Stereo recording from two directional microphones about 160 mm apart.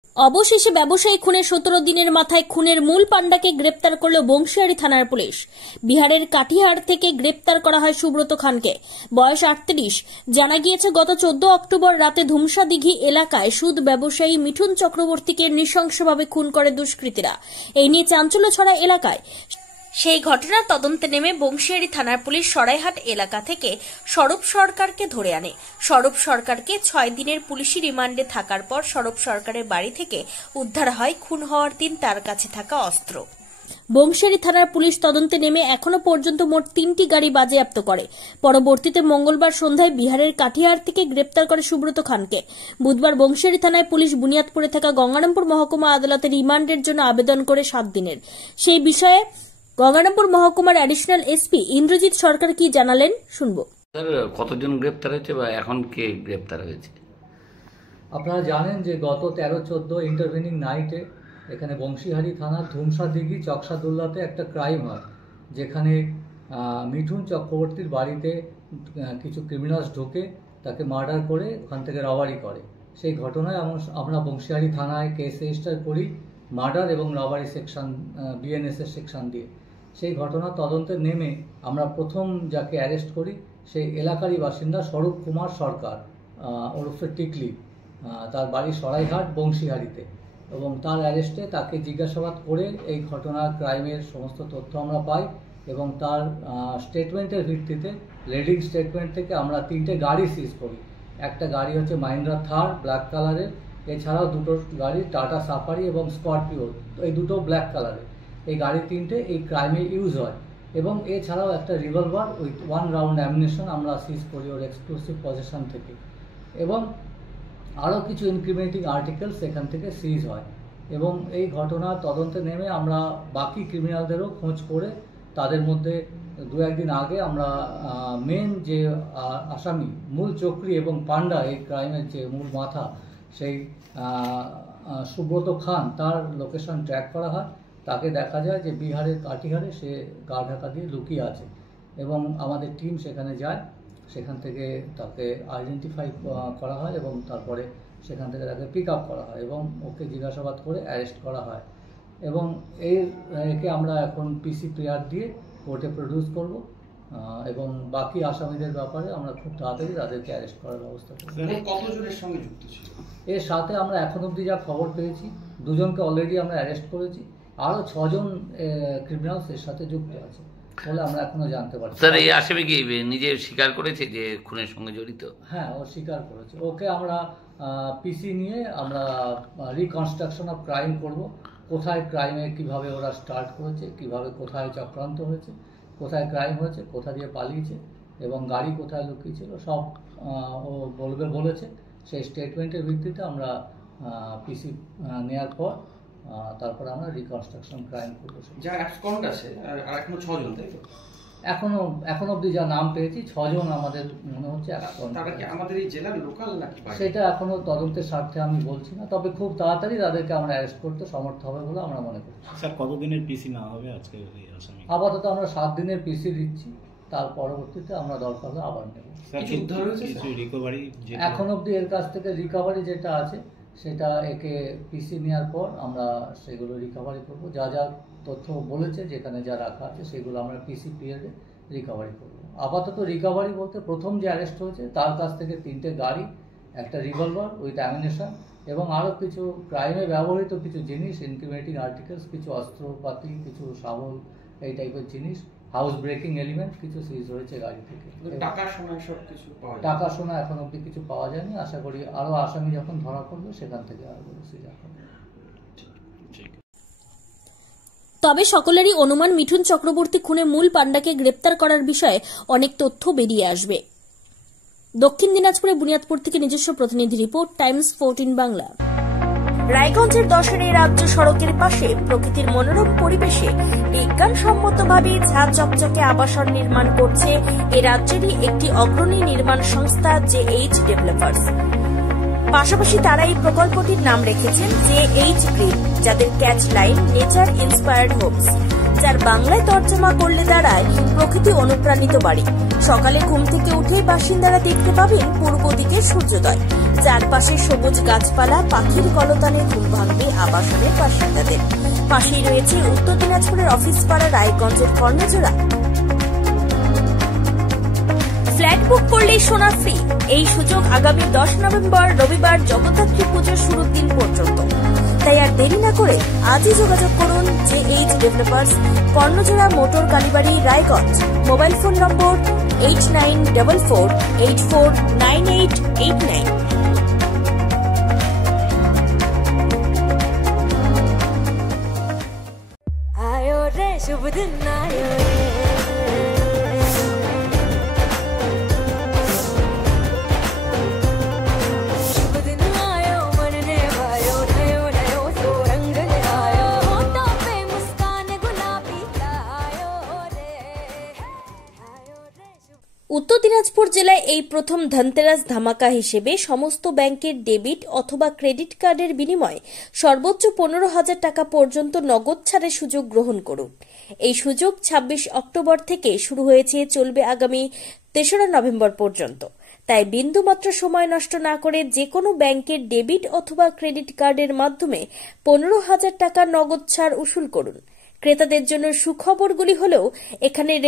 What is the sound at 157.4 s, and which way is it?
Speech, 5° right (ahead or behind).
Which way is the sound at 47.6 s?
25° left (ahead or behind).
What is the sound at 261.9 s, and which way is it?
A woman's voice, 25° left (ahead or behind).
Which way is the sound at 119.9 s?
10° right (ahead or behind).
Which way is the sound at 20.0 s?
Centre (ahead or behind).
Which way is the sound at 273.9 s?
10° left (ahead or behind).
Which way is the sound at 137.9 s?
5° right (ahead or behind).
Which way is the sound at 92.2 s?
5° right (ahead or behind).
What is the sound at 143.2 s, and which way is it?
Speech, 5° right (ahead or behind).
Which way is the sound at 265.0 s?
25° left (ahead or behind).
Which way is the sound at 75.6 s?
5° right (ahead or behind).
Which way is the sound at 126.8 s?
5° right (ahead or behind).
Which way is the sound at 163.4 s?
5° right (ahead or behind).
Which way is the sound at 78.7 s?
35° right (ahead or behind).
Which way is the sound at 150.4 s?
5° right (ahead or behind).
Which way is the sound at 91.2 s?
40° right (ahead or behind).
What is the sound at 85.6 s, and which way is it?
A man's voice, centre (ahead or behind).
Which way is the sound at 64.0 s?
5° right (ahead or behind).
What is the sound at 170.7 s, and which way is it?
Speech, centre (ahead or behind).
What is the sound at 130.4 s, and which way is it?
Mantra, 5° right (ahead or behind).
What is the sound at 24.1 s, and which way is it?
A woman's voice, centre (ahead or behind).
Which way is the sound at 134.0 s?
5° right (ahead or behind).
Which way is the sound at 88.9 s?
5° right (ahead or behind).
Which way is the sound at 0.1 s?
25° left (ahead or behind).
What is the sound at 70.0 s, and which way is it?
Speech, centre (ahead or behind).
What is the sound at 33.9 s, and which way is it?
A woman's voice, 25° left (ahead or behind).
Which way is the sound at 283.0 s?
10° left (ahead or behind).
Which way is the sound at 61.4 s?
5° right (ahead or behind).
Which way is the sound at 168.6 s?
Centre (ahead or behind).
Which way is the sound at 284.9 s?
10° left (ahead or behind).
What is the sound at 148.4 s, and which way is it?
Speech, 5° right (ahead or behind).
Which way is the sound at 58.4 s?
10° right (ahead or behind).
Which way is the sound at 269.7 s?
10° left (ahead or behind).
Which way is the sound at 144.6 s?
5° right (ahead or behind).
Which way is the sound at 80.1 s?
5° right (ahead or behind).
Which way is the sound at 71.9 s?
5° right (ahead or behind).